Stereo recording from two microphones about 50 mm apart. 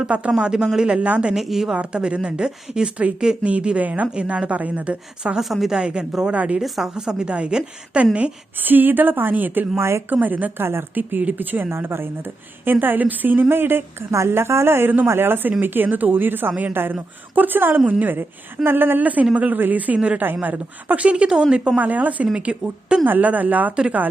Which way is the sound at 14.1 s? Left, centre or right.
Right.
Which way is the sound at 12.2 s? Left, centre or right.
Right.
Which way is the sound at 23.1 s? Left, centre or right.
Right.